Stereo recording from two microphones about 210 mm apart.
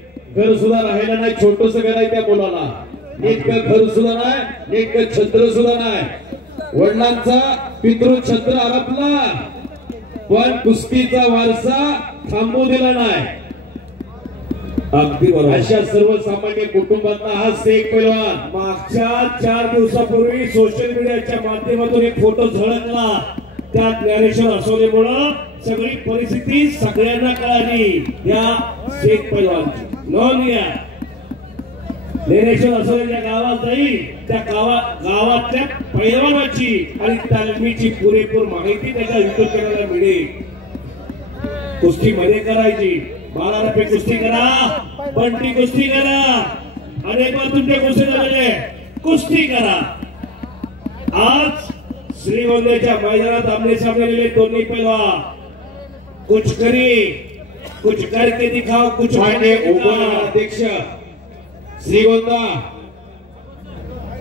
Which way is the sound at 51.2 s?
35° right (ahead or behind).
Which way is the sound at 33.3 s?
30° right (ahead or behind).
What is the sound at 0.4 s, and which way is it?
A man's voice, 50° right (ahead or behind).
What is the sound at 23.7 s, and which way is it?
Speech, 30° right (ahead or behind).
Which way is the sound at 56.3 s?
35° right (ahead or behind).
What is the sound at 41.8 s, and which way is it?
Speech, 35° right (ahead or behind).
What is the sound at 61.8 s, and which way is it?
Speech, 35° right (ahead or behind).